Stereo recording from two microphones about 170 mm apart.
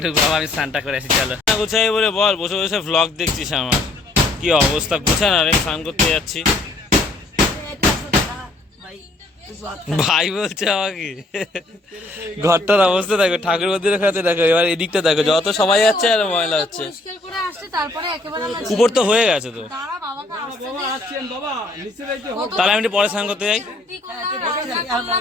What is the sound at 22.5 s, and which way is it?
Speech, 5° right (ahead or behind).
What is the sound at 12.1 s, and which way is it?
Speech, 15° right (ahead or behind).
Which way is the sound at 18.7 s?
Centre (ahead or behind).